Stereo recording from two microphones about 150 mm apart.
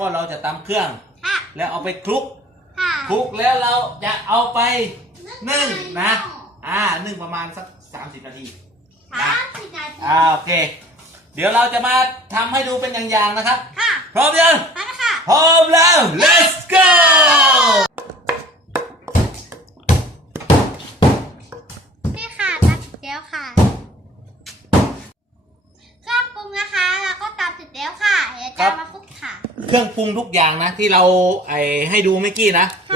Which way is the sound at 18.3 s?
15° right (ahead or behind).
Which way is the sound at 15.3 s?
25° right (ahead or behind).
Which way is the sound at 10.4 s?
25° right (ahead or behind).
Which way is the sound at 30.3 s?
50° right (ahead or behind).